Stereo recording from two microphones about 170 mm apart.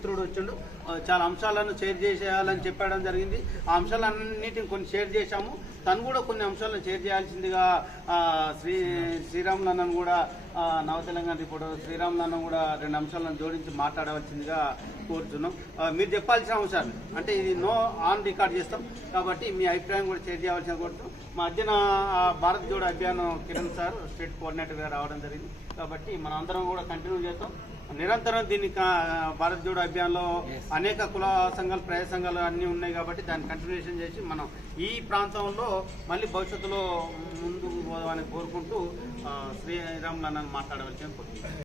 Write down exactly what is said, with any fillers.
వచ్చాడు చాలా అంశాలను షేర్ చేసేయాలని చెప్పడం జరిగింది. ఆ అంశాలన్నిటిని కొన్ని షేర్ చేశాము. తను కూడా కొన్ని అంశాలను షేర్ చేయాల్సిందిగా శ్రీ శ్రీరాములన్నను కూడా నవ తెలంగాణ రిపోర్టర్ శ్రీరాములన్న కూడా రెండు అంశాలను జోడించి మాట్లాడవలసిందిగా కోరుతున్నాం. మీరు చెప్పాల్సిన అంశాలు అంటే ఇది నో ఆన్ రికార్డ్ చేస్తాం కాబట్టి మీ అభిప్రాయం కూడా షేర్ చేయవలసిన కోరుతున్నాం. మా మధ్యన భారత్ జోడో అభియాన్ కిరణ్ సార్ స్టేట్ కోఆర్డినేటర్గా రావడం జరిగింది కాబట్టి మనం అందరం కూడా కంటిన్యూ చేస్తాం. నిరంతరం దీన్ని భారత్ జోడో అభియాన్లో అనేక కుల సంఘాలు ప్రజా సంఘాలు అన్నీ ఉన్నాయి కాబట్టి దాన్ని కంటిన్యూషన్ చేసి మనం ఈ ప్రాంతంలో మళ్ళీ భవిష్యత్తులో ముందుకు పోదామని కోరుకుంటూ శ్రీరాములన్నను మాట్లాడవలసి అనుకుంటున్నాను.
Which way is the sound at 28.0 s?
10° left (ahead or behind).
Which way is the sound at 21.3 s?
15° left (ahead or behind).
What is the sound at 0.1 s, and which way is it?
A man's voice, 10° left (ahead or behind).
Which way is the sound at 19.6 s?
15° left (ahead or behind).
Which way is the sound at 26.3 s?
5° left (ahead or behind).